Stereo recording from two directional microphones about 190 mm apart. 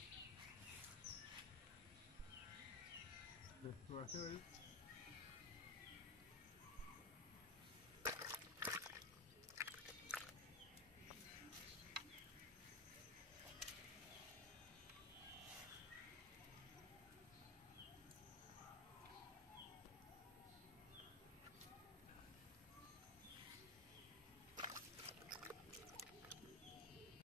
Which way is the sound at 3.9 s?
25° left (ahead or behind).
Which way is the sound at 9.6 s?
15° right (ahead or behind).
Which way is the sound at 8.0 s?
15° right (ahead or behind).